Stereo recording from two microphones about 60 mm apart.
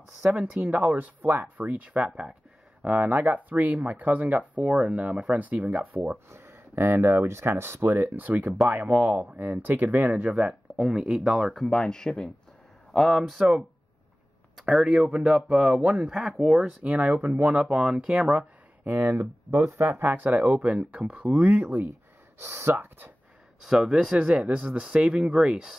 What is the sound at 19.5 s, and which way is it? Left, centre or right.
Speech, right.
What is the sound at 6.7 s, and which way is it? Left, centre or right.
Speech, right.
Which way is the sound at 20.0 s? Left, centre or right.
Right.